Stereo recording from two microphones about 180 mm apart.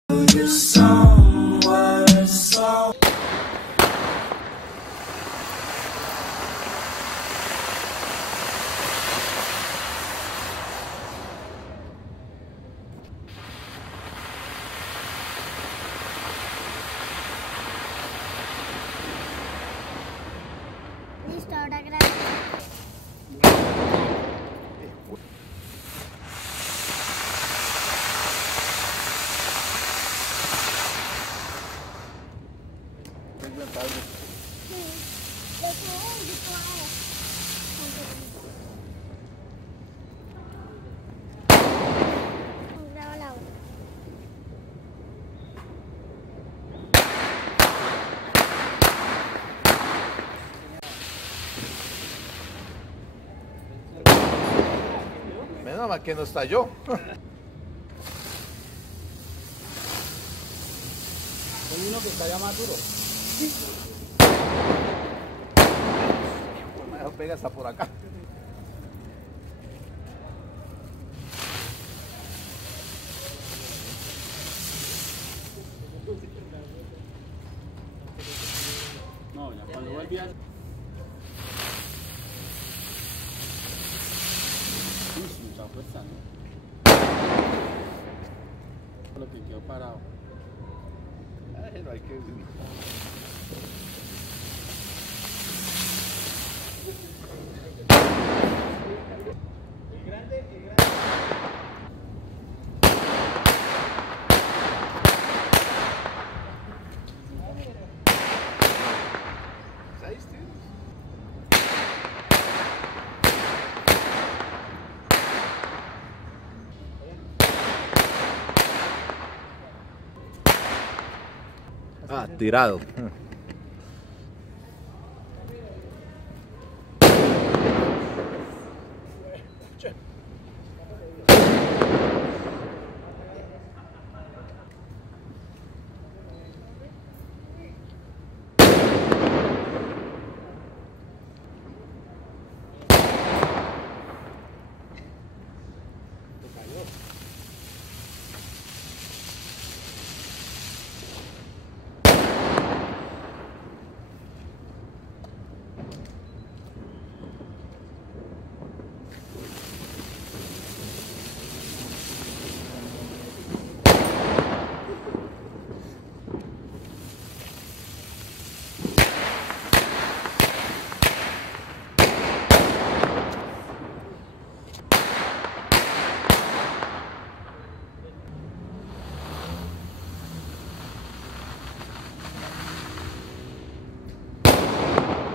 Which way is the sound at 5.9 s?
5° right (ahead or behind).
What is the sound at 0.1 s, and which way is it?
Music, centre (ahead or behind).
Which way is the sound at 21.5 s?
60° right (ahead or behind).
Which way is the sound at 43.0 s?
15° right (ahead or behind).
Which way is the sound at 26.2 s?
Centre (ahead or behind).